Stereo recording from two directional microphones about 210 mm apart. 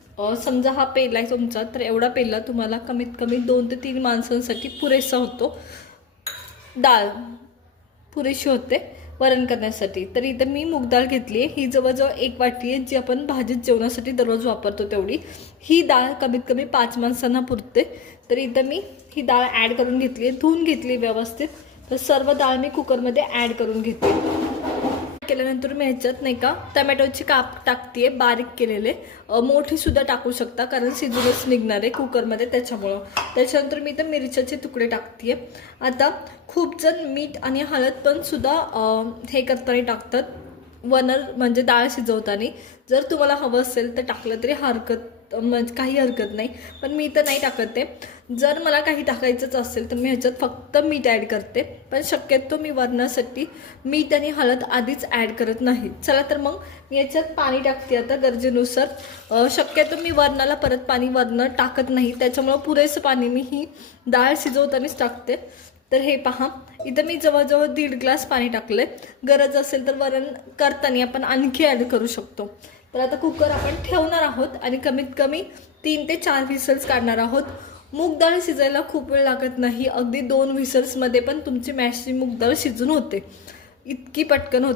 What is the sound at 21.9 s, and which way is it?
A woman's voice, 35° left (ahead or behind).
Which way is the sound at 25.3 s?
45° left (ahead or behind).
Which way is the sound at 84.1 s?
45° left (ahead or behind).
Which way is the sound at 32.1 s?
45° left (ahead or behind).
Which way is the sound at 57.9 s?
45° left (ahead or behind).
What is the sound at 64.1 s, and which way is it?
A woman's voice, 50° left (ahead or behind).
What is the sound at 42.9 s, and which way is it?
A woman's voice, 40° left (ahead or behind).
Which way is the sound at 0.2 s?
40° left (ahead or behind).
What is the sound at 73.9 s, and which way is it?
A woman's voice, 40° left (ahead or behind).